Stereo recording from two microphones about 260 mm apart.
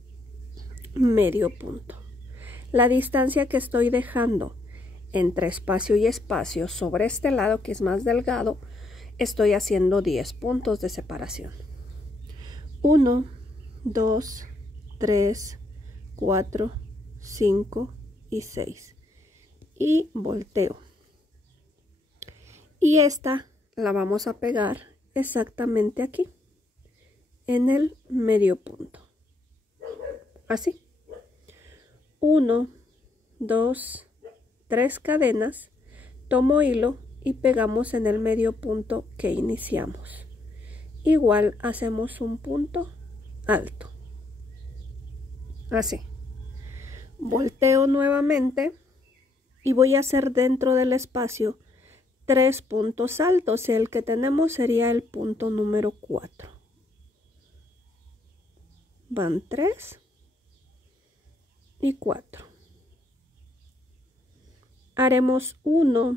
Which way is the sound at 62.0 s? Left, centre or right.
Centre.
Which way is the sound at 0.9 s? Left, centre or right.
Centre.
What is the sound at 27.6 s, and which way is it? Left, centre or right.
A woman's voice, centre.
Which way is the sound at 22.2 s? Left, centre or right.
Centre.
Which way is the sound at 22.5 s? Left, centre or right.
Right.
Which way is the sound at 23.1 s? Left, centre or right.
Centre.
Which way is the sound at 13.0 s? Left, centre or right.
Centre.